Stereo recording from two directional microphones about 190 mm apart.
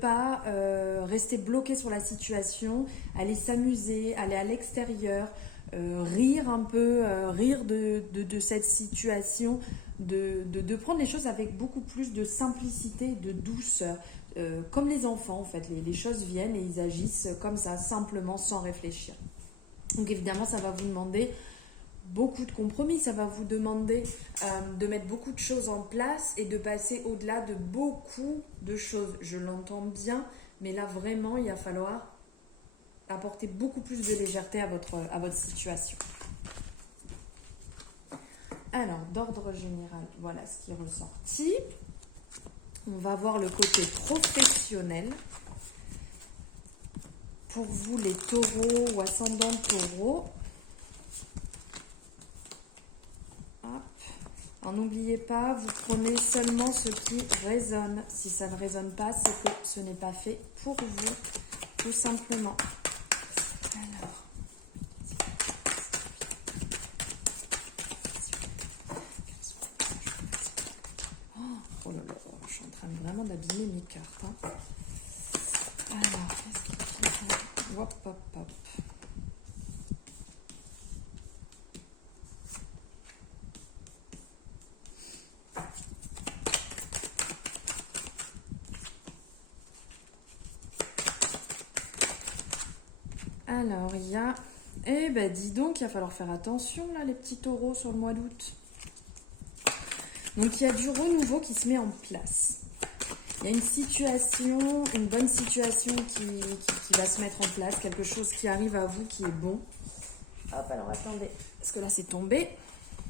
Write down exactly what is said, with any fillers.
pas euh, rester bloqué sur la situation, aller s'amuser, aller à l'extérieur, euh, rire un peu, euh, rire de, de, de cette situation, de, de, de prendre les choses avec beaucoup plus de simplicité, de douceur. Euh, comme les enfants en fait, les, les choses viennent et ils agissent comme ça, simplement, sans réfléchir. Donc évidemment, ça va vous demander beaucoup de compromis, ça va vous demander euh, de mettre beaucoup de choses en place et de passer au-delà de beaucoup de choses. Je l'entends bien, mais là vraiment, il va falloir apporter beaucoup plus de légèreté à votre, à votre situation. Alors, d'ordre général, voilà ce qui est ressorti. On va voir le côté professionnel. Pour vous, les taureaux ou ascendants taureaux, n'oubliez pas, vous prenez seulement ce qui résonne. Si ça ne résonne pas, c'est que ce n'est pas fait pour vous, tout simplement. Alors, oh là là, je suis en train vraiment d'abîmer mes cartes. Hein. Alors, qu'est-ce qu'il faut ? Hop, hop, hop. Alors, il y a... Eh ben, dis donc, il va falloir faire attention, là, les petits taureaux, sur le mois d'août. Donc, il y a du renouveau qui se met en place. Il y a une situation, une bonne situation qui, qui, qui va se mettre en place, quelque chose qui arrive à vous qui est bon. Hop, alors, attendez, parce que là, c'est tombé.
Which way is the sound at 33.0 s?
60° left (ahead or behind).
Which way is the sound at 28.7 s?
60° left (ahead or behind).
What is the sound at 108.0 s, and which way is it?
A woman's voice, 60° left (ahead or behind).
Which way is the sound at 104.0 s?
25° left (ahead or behind).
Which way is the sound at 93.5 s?
55° left (ahead or behind).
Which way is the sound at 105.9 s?
25° left (ahead or behind).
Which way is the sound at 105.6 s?
45° left (ahead or behind).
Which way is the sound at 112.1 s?
60° left (ahead or behind).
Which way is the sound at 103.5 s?
50° left (ahead or behind).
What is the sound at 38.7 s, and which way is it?
A woman's voice, 50° left (ahead or behind).